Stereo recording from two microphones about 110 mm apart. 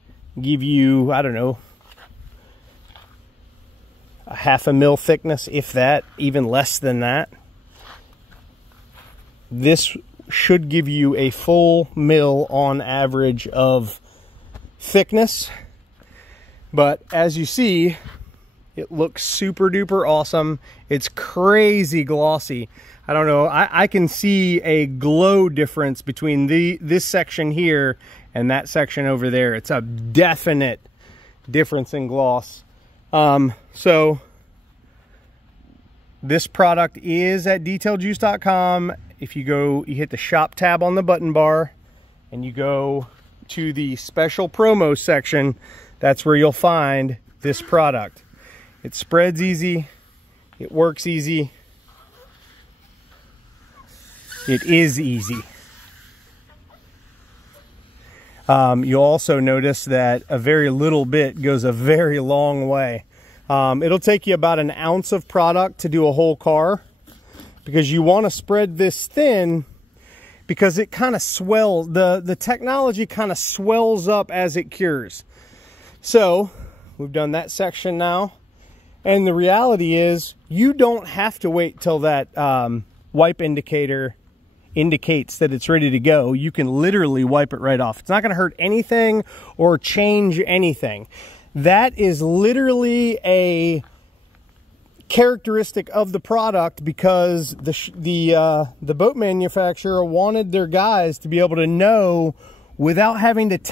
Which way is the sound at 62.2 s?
40° left (ahead or behind).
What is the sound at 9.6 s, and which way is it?
Speech, 70° left (ahead or behind).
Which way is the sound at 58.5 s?
25° left (ahead or behind).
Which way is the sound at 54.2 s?
10° left (ahead or behind).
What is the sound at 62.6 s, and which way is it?
Speech, 30° left (ahead or behind).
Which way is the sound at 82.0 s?
25° left (ahead or behind).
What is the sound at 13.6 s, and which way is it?
Speech, 80° left.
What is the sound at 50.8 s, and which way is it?
Speech, 30° left (ahead or behind).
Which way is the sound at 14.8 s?
50° left (ahead or behind).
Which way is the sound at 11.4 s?
70° left (ahead or behind).